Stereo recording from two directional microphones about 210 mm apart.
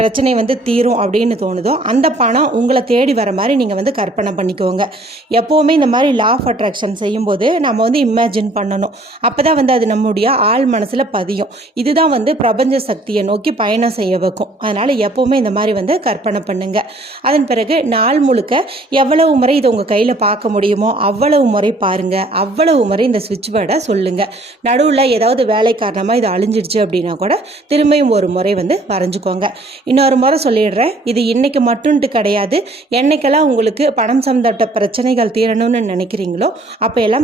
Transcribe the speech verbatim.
பிரச்சனை வந்து தீரும் அப்படின்னு தோணுதோ அந்த பணம் உங்களை தேடி வர மாதிரி நீங்கள் வந்து கற்பனை பண்ணிக்கோங்க. எப்போவுமே இந்த மாதிரி லா ஆஃப் அட்ராக்ஷன் செய்யும்போது நம்ம வந்து இமேஜின் பண்ணணும். அப்போ தான் வந்து அது நம்முடைய ஆள் மனசில் பதியும். இதுதான் வந்து பிரபஞ்ச சக்தியை நோக்கி பயணம் செய்ய வைக்கும். அதனால் எப்போவுமே இந்த மாதிரி வந்து கற்பனை பண்ணுங்கள். அதன் பிறகு நாள் முழுக்க எவ்வளவு முறை இதை உங்கள் கையில் பார்க்க முடியுமோ அவ்வளவு முறை பாருங்கள். அவ்வளவு முறை இந்த சுவிட்ச் வேர்டை சொல்லுங்கள். நடுவில் ஏதாவது வேலை காரணமாக இது அழிஞ்சிடுச்சு அப்படின்னா கூட திரும்பியும் ஒரு முறை வந்து வரைஞ்சிக்கோங்க. இன்னொரு முறை சொல்லிடுறேன், இது இன்னைக்கு மட்டும்ட்டு கிடையாது. என்னைக்கெல்லாம் உங்களுக்கு பணம் சம்பந்தப்பட்ட பிரச்சனைகள் தீரணும்னு நினைக்கிறீங்களோ அப்போ எல்லாம்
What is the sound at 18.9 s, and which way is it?
A woman's voice, 25° right (ahead or behind).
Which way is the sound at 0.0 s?
25° right (ahead or behind).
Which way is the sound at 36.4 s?
25° right (ahead or behind).